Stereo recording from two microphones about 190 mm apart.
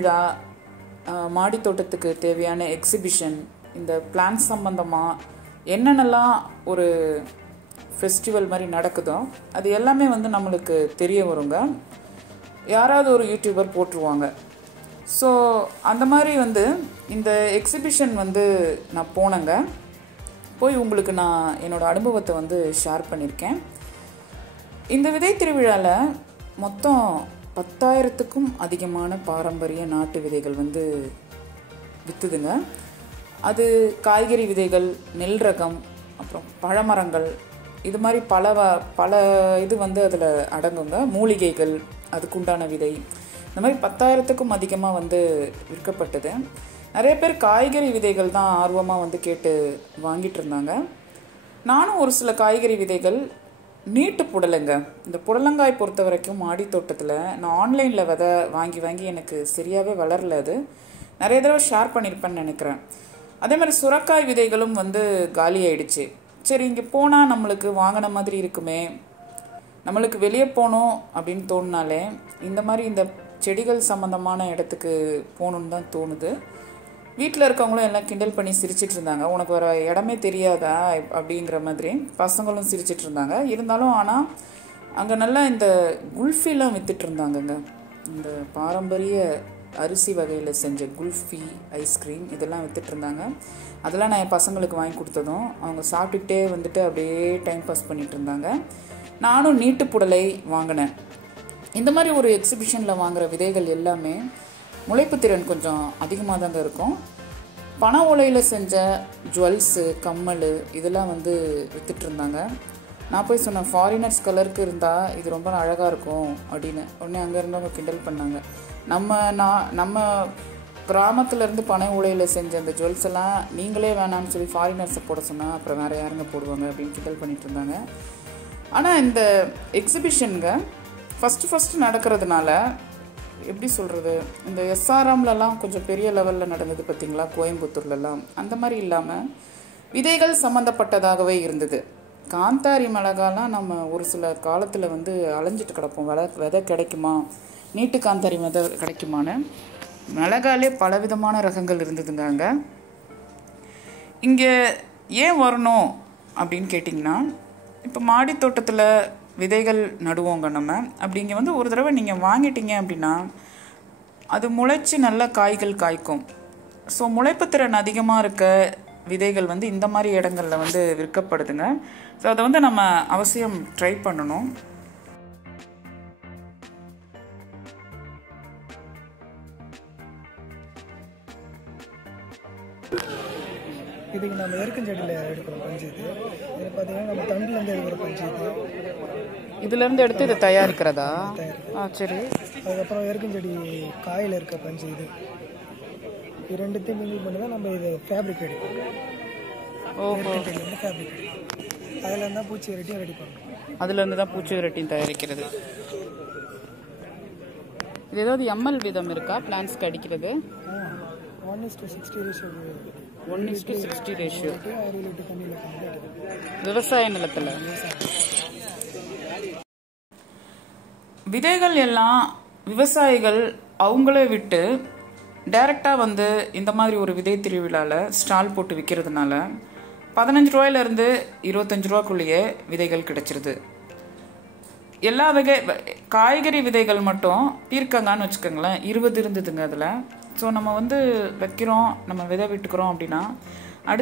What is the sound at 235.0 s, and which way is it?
A woman's voice, 10° right (ahead or behind).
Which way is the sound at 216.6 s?
30° left (ahead or behind).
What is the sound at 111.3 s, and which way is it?
A woman's voice, 30° right (ahead or behind).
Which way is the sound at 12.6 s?
30° right (ahead or behind).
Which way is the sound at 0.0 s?
30° right (ahead or behind).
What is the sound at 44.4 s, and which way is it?
Speech, 30° right (ahead or behind).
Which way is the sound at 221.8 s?
10° right (ahead or behind).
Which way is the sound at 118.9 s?
30° right (ahead or behind).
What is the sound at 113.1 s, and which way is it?
A woman's voice, 30° right (ahead or behind).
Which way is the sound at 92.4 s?
30° right (ahead or behind).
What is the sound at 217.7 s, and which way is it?
Speech, 50° left (ahead or behind).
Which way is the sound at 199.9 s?
20° left (ahead or behind).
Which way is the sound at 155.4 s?
Centre (ahead or behind).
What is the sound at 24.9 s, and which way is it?
A woman's voice, 30° right (ahead or behind).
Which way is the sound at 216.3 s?
45° left (ahead or behind).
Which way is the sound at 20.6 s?
30° right (ahead or behind).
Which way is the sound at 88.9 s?
30° right (ahead or behind).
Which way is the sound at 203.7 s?
15° left (ahead or behind).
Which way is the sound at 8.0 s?
30° right (ahead or behind).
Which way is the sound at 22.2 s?
30° right (ahead or behind).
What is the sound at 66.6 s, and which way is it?
A woman's voice, 30° right (ahead or behind).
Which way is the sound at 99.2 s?
30° right (ahead or behind).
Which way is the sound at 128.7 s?
30° right (ahead or behind).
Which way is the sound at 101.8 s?
30° right (ahead or behind).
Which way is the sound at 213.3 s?
35° left (ahead or behind).